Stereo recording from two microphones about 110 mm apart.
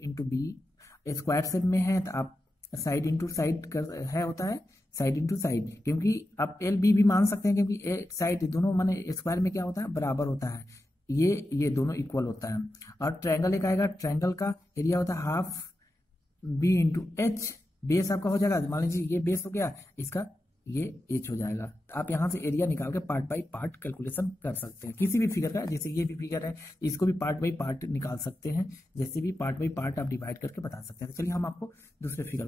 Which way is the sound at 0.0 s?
30° left (ahead or behind).